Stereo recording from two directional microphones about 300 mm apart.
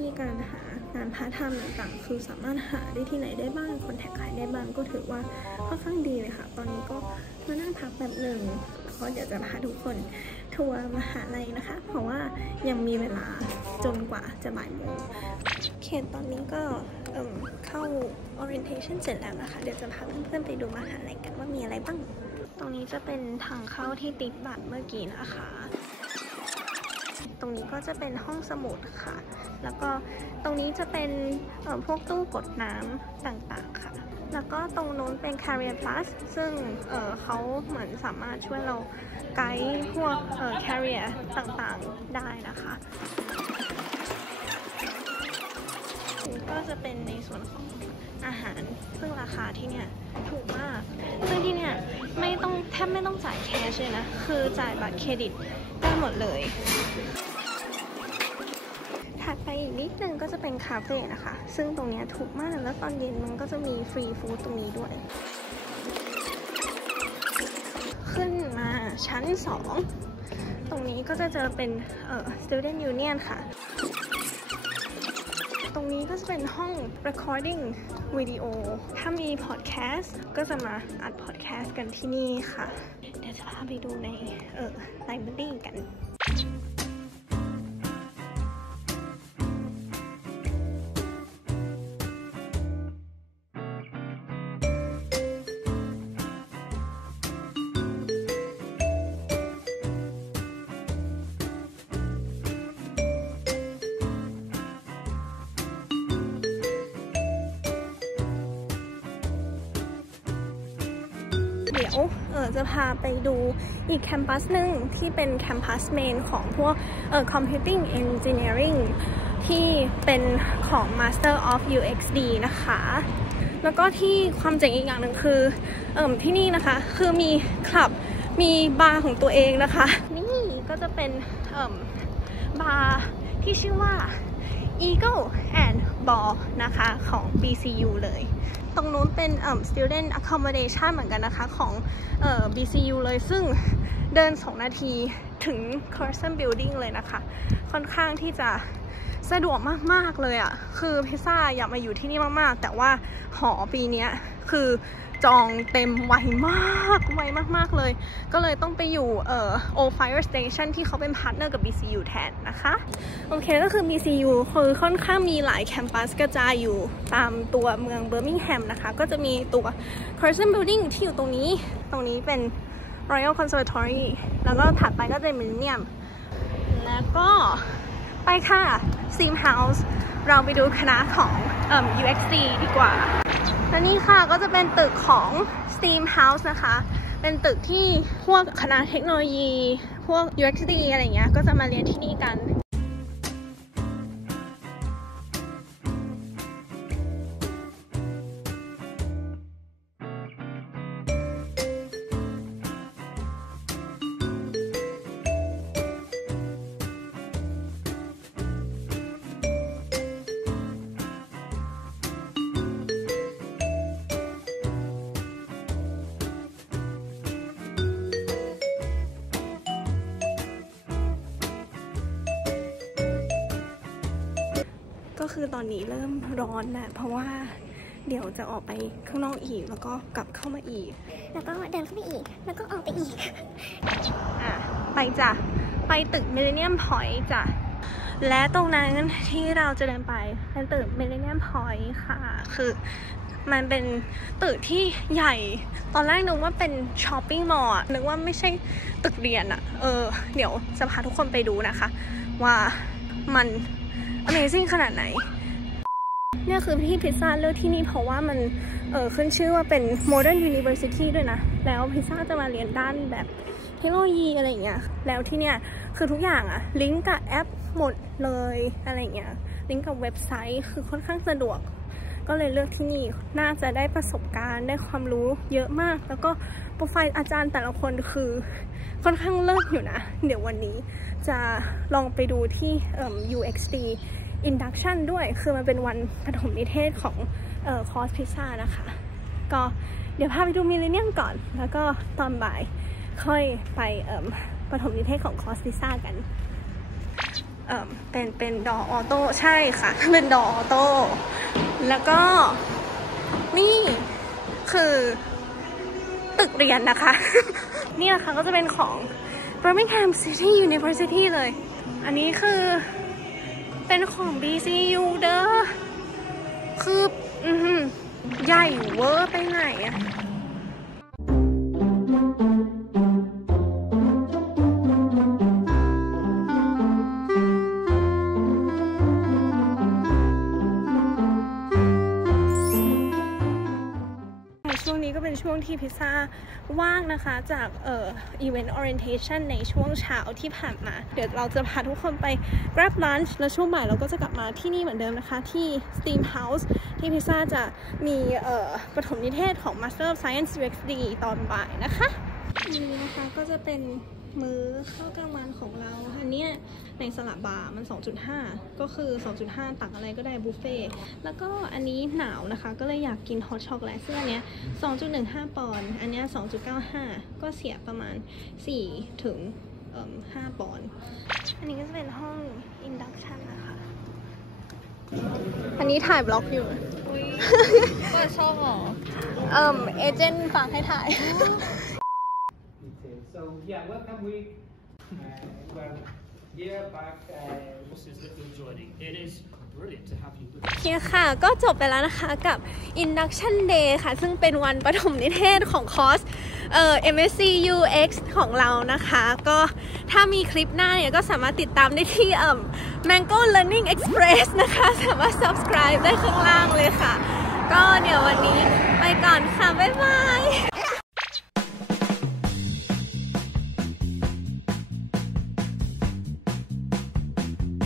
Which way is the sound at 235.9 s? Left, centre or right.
Centre.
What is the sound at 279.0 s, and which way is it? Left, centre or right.
A woman's voice, centre.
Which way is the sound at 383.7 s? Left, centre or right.
Centre.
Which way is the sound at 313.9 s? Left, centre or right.
Centre.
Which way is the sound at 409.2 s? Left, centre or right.
Centre.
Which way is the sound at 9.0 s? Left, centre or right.
Centre.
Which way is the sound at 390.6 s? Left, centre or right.
Centre.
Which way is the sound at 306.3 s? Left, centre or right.
Centre.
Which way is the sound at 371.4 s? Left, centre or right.
Centre.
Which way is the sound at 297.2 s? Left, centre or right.
Centre.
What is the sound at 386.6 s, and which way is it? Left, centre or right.
Speech, centre.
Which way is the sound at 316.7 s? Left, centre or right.
Centre.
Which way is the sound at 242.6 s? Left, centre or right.
Centre.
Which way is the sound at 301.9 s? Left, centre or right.
Centre.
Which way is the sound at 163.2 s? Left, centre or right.
Centre.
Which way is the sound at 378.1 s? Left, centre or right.
Left.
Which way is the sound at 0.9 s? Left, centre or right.
Centre.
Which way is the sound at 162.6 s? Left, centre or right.
Centre.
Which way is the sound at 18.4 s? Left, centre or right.
Centre.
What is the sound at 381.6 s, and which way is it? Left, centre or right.
Beep, centre.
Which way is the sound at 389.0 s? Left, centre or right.
Centre.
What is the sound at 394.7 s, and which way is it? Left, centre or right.
A woman's voice, centre.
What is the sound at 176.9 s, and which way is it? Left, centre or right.
Speech, centre.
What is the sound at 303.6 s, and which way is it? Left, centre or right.
Speech, centre.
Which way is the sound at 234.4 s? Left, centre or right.
Centre.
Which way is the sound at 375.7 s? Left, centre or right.
Centre.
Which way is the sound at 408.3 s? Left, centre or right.
Right.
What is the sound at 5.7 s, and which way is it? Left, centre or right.
A woman's voice, centre.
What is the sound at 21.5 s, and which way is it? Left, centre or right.
A woman's voice, centre.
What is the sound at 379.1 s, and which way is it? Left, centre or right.
Speech, centre.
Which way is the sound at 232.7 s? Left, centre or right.
Centre.